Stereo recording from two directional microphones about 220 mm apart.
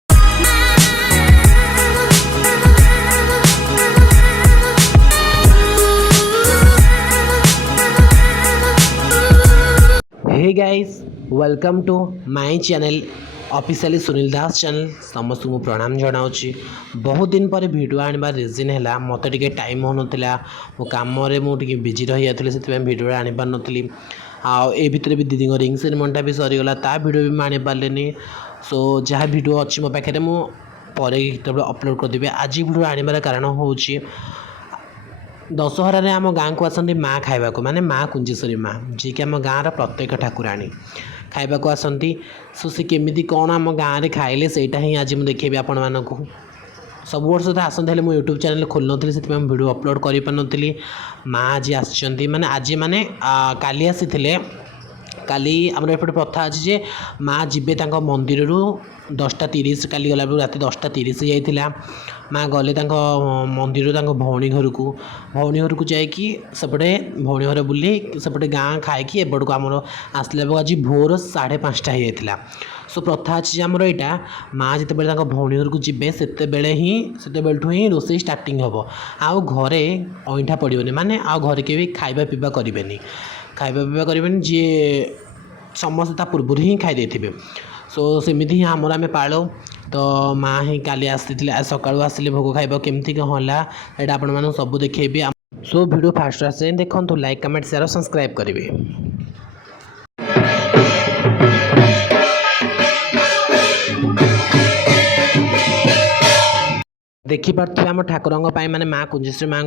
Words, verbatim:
Hey guys welcome to my channel officially Sunil Das channel समस्त को प्रणाम जनाऊँगी। बहुत दिन पर वीडियो आनिबार रिजन है मत टे टाइम हो नाला मो कम मुझे बिजी रही जाती से वीडियो आनी पार नी ए भितर भी दीदी रिंग सेरेमनीटा भी सरीगला ता वीडियो भी मैं आनी पारे। सो जहाँ वीडियो अच्छी मो पाखे मुझे अपलोड करदेवी। आज वीडियो आनिबार कारण हूँ दशहरारे आम गाँ को आसती माँ खाइबा माने माँ कुंजेश्वरी माँ जी कि आम गाँव प्रत्येक ठाकुराणी खाइबा आसती। सो सी केमिति कौन आम गाँव में खाइले सेटा ही आज मुझे देखेबी आपण मानकु। सब वर्ष तो आसते हेल्ले यूट्यूब चैनल खोल नी से वीडियो अपलोड कर पारि। माँ आज आसचंती माने आज माने काली आसी काली आमर एपटे प्रथा अच्छी जे माँ जीवे तांको मंदिर रू दसटा तीस काली गला रात दसटा तीस जाइला माँ गले मंदिर तांको भौणी घर को भौणी घर को जाकि सेपटे भौणी घर बुले सेपटे गाँ खाई एपट को आमर आसला बेलू आज भोर साढ़े पाँचटा हो जाता। सो प्रथा अच्छी आमर यहाँ माँ जिते भौणी घर को जीवे से बेले ही से बेलू ही रोसे स्टार्टिंग हम आउ घरे अईठा पड़ोनी माने आउ घरे के खाइबा पीवा करें खाइबा पीवा करें जी समस्त पूर्व ही खाई थे। सो सेमिति ही आमर आम पालू तो माँ ही काली आसी सकाळु आसिले भोग खाइबा केमती कौन है यहाँ आपण मानू सब देखेबी। सो वीडियो फास्ट आसे देखो लाइक कमेंट शेयर सब्सक्राइब करेंगे। देखिपे आम ठाकुर माने माँ कुंजेश्वरी माँ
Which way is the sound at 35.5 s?
20° left (ahead or behind).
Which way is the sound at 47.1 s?
25° left (ahead or behind).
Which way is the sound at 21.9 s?
30° left (ahead or behind).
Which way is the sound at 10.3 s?
35° left (ahead or behind).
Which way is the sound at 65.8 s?
30° left (ahead or behind).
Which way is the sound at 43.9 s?
30° left (ahead or behind).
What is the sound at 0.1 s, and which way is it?
Music, centre (ahead or behind).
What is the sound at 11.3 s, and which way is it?
Speech, 30° left (ahead or behind).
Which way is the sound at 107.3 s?
45° left (ahead or behind).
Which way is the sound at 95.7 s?
40° left (ahead or behind).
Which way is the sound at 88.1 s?
25° left (ahead or behind).